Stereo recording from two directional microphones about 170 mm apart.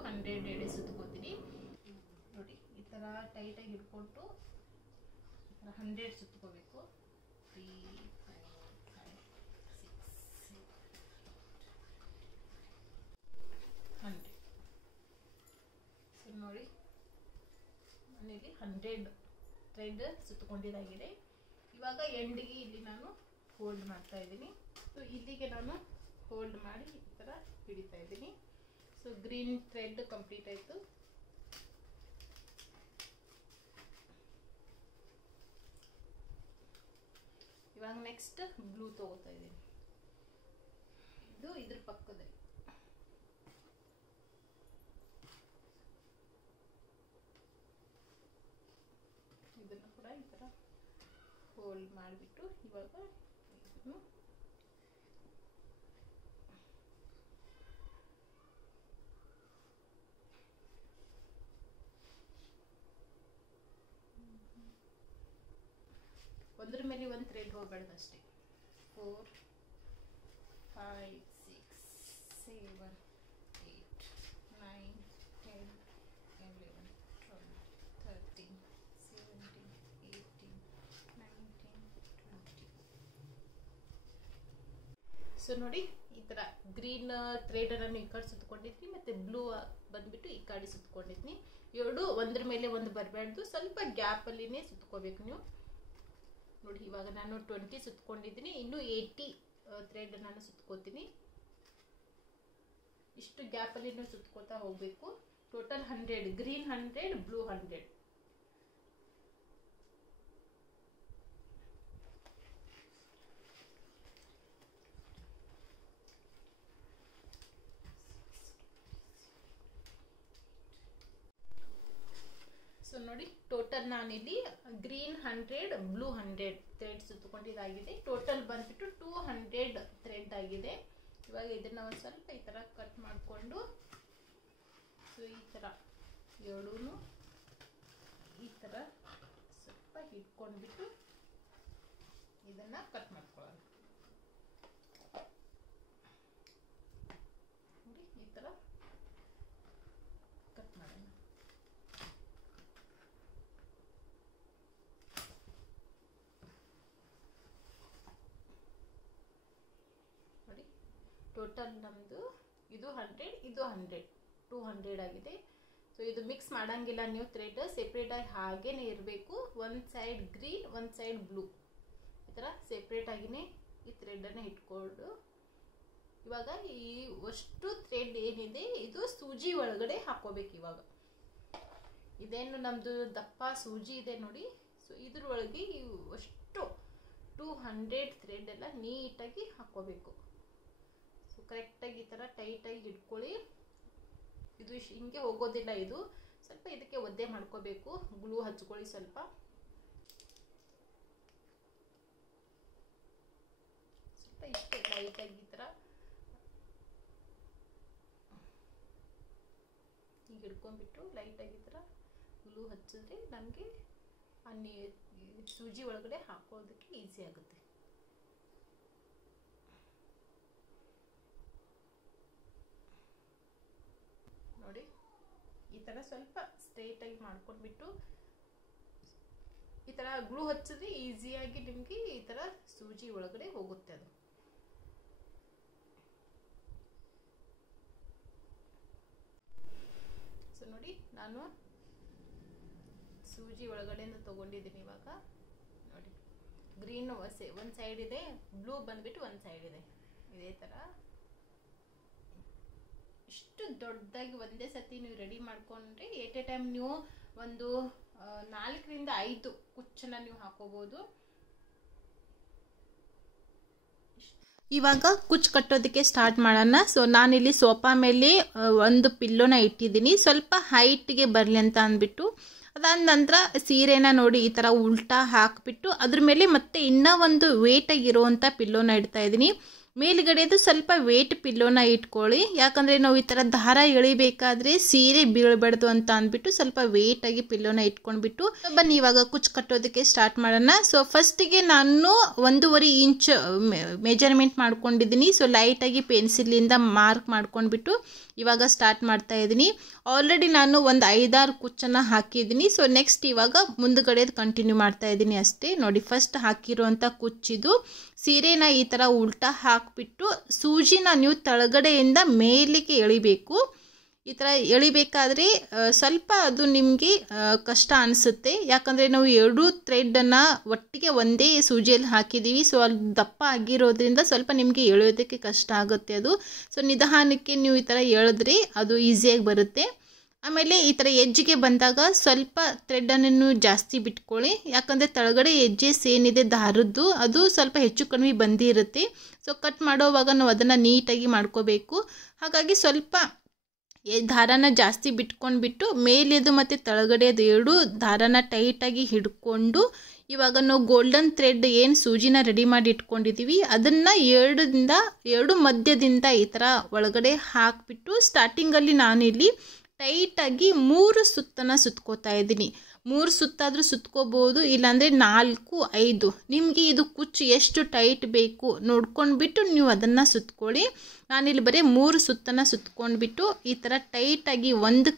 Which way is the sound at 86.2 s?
25° left (ahead or behind).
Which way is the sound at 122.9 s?
25° left (ahead or behind).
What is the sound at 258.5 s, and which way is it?
A woman's voice, 10° left (ahead or behind).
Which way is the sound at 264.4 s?
15° right (ahead or behind).